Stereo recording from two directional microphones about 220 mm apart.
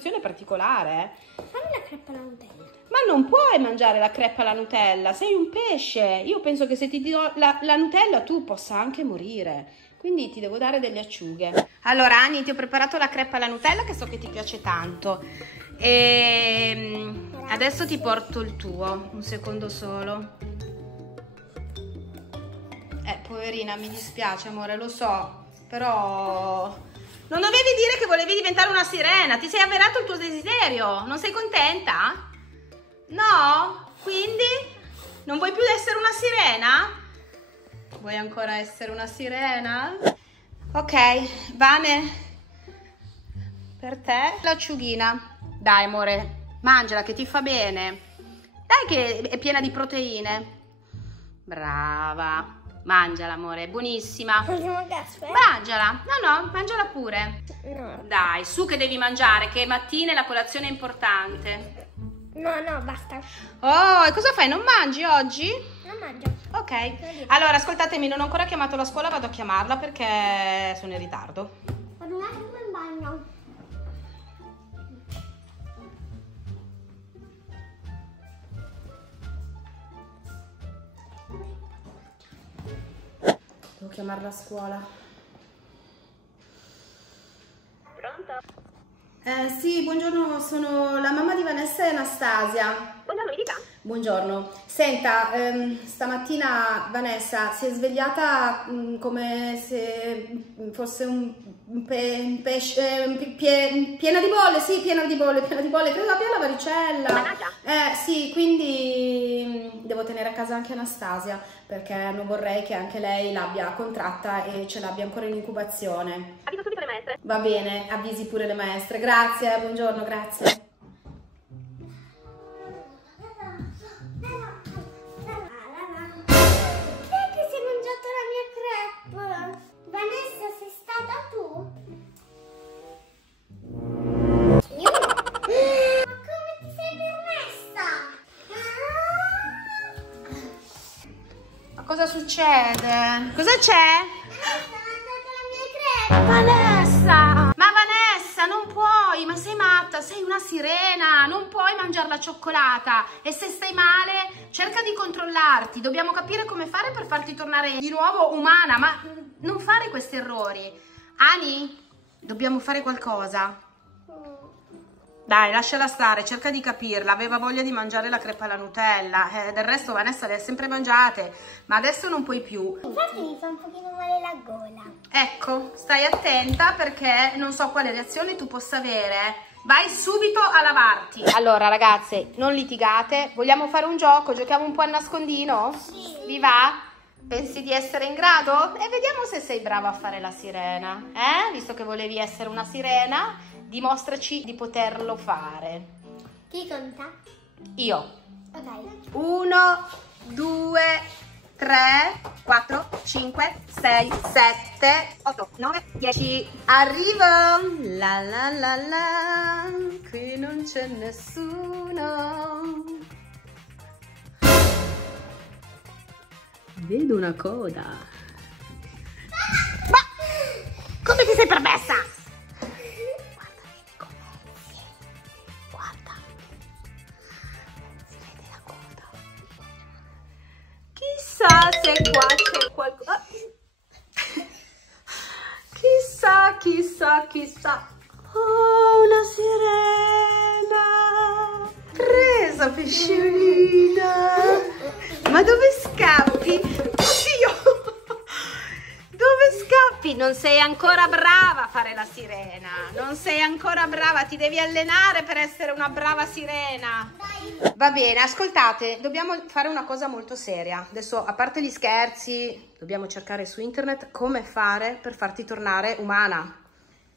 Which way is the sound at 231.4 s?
Centre (ahead or behind).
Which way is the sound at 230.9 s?
10° right (ahead or behind).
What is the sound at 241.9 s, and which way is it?
Cat, 15° right (ahead or behind).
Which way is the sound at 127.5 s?
Centre (ahead or behind).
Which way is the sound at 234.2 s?
15° right (ahead or behind).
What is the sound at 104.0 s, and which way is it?
A woman's voice, 5° right (ahead or behind).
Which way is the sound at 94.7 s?
5° right (ahead or behind).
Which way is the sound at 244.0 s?
15° right (ahead or behind).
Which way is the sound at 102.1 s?
5° right (ahead or behind).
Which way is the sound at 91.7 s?
Centre (ahead or behind).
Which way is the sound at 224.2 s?
10° right (ahead or behind).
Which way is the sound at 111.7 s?
5° right (ahead or behind).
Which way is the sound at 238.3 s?
25° right (ahead or behind).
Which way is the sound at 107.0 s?
Centre (ahead or behind).